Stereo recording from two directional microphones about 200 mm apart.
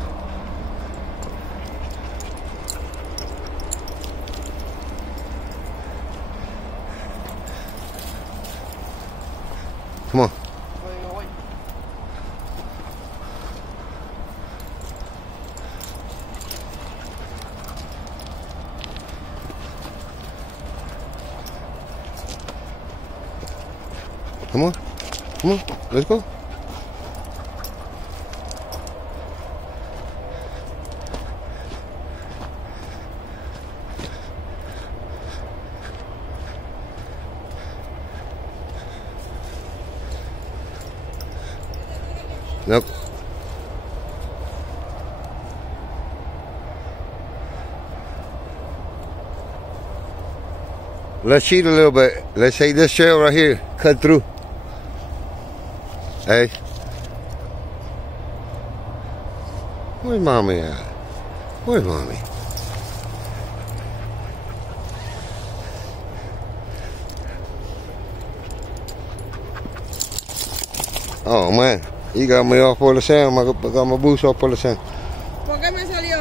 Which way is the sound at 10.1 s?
5° left (ahead or behind).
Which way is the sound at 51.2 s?
10° left (ahead or behind).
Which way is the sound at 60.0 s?
Centre (ahead or behind).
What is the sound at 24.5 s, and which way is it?
Speech, 15° left (ahead or behind).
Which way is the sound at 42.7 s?
Centre (ahead or behind).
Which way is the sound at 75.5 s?
50° right (ahead or behind).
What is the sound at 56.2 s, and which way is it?
Speech, 5° left (ahead or behind).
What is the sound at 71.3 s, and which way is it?
Speech, 10° left (ahead or behind).